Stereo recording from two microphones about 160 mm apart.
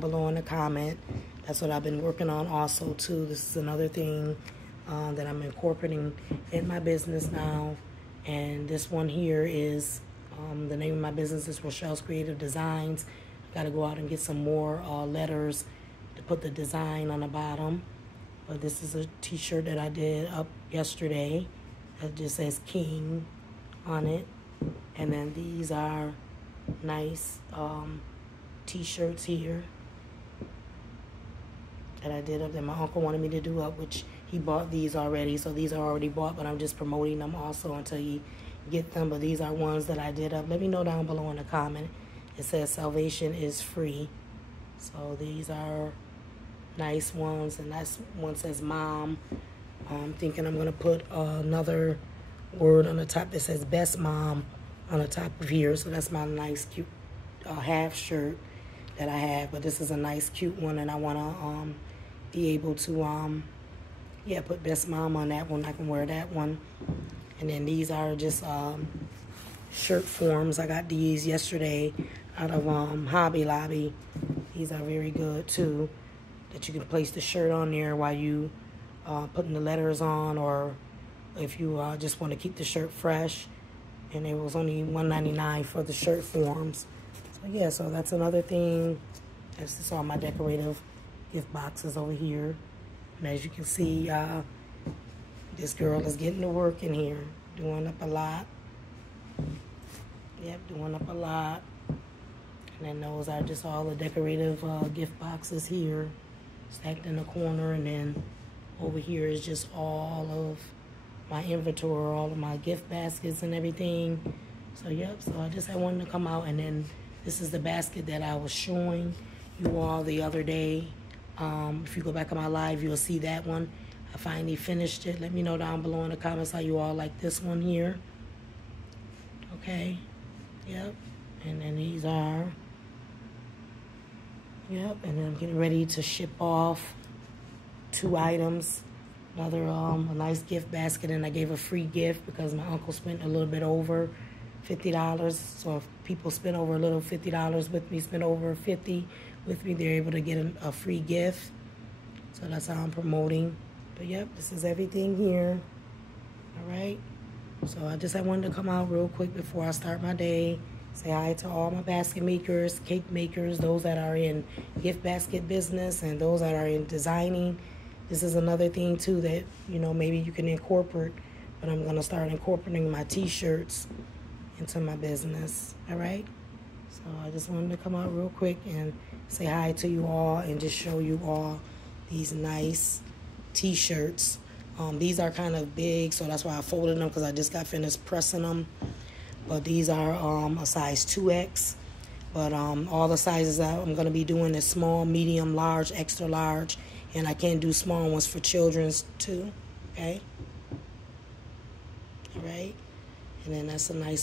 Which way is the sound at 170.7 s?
25° left (ahead or behind).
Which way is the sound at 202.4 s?
Centre (ahead or behind).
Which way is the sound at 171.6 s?
Centre (ahead or behind).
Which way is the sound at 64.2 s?
Centre (ahead or behind).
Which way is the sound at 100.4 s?
10° right (ahead or behind).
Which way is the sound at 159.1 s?
Centre (ahead or behind).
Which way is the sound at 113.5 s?
5° right (ahead or behind).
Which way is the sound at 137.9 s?
10° right (ahead or behind).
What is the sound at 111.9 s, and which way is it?
Speech, 5° left (ahead or behind).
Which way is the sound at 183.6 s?
5° right (ahead or behind).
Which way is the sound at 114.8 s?
5° left (ahead or behind).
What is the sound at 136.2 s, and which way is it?
Speech, 5° right (ahead or behind).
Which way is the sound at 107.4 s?
5° left (ahead or behind).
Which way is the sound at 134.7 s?
10° right (ahead or behind).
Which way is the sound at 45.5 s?
Centre (ahead or behind).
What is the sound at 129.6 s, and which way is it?
Speech, centre (ahead or behind).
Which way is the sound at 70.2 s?
Centre (ahead or behind).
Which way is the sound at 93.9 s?
10° right (ahead or behind).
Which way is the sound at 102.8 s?
5° right (ahead or behind).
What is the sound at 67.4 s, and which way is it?
Speech, 5° right (ahead or behind).